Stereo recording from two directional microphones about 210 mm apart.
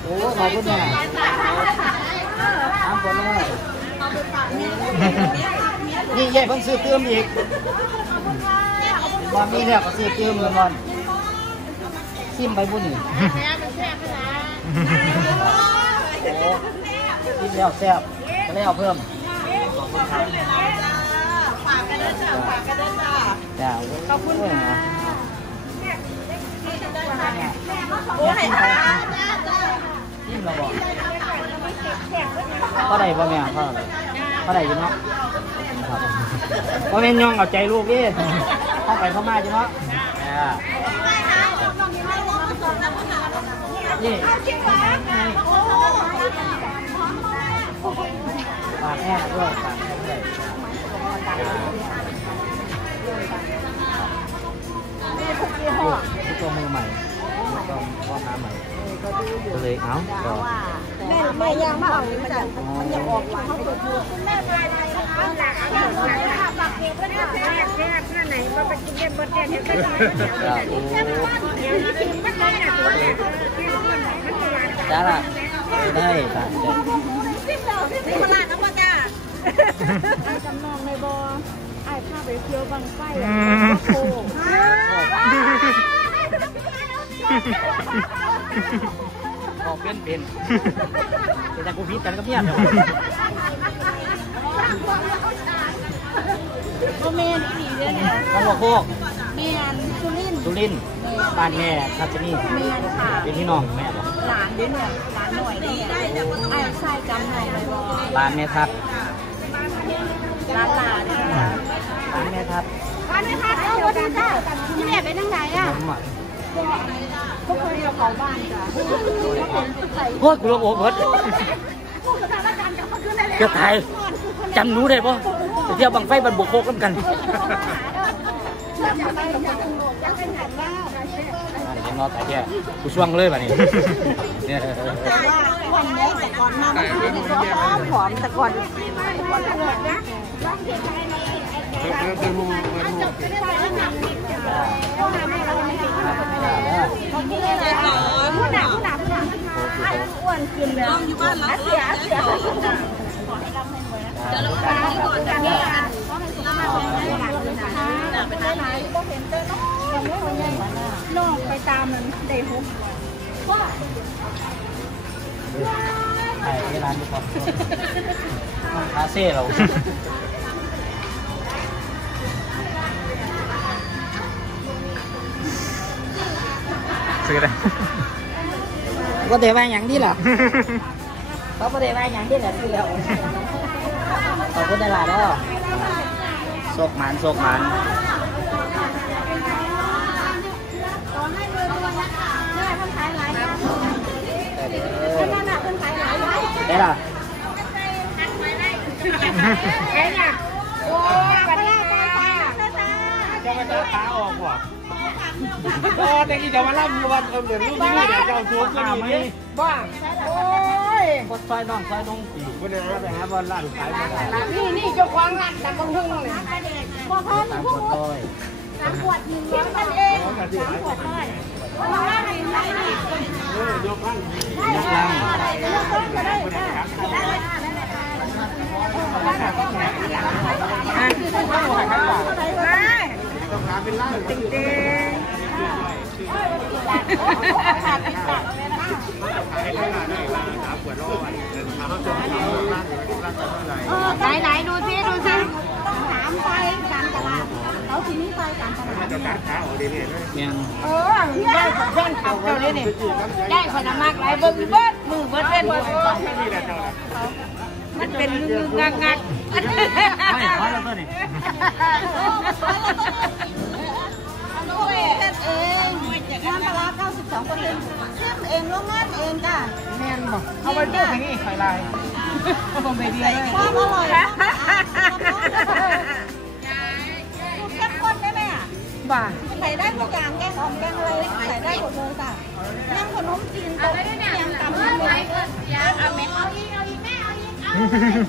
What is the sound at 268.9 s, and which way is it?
Speech, 15° right (ahead or behind).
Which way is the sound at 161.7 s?
50° right (ahead or behind).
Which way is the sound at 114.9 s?
Centre (ahead or behind).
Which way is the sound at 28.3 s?
15° left (ahead or behind).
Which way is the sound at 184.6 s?
Centre (ahead or behind).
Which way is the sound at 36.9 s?
5° right (ahead or behind).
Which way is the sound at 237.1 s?
Centre (ahead or behind).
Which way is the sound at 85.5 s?
50° right (ahead or behind).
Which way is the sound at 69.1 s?
50° right (ahead or behind).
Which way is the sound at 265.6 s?
15° right (ahead or behind).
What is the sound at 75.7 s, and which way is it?
Speech, 55° right (ahead or behind).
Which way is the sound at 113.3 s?
Centre (ahead or behind).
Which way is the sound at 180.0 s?
15° right (ahead or behind).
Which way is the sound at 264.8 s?
20° right (ahead or behind).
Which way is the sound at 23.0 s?
30° left (ahead or behind).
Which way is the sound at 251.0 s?
Centre (ahead or behind).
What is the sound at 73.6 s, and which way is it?
Hubbub, 50° right (ahead or behind).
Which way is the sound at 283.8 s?
50° right (ahead or behind).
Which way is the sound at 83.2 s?
10° right (ahead or behind).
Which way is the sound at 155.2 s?
5° right (ahead or behind).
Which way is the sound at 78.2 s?
50° right (ahead or behind).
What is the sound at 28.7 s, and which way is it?
Children playing, 15° left (ahead or behind).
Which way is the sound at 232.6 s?
Centre (ahead or behind).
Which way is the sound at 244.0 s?
Centre (ahead or behind).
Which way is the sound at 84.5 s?
50° right (ahead or behind).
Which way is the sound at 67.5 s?
45° right (ahead or behind).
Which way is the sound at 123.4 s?
5° right (ahead or behind).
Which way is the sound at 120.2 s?
Centre (ahead or behind).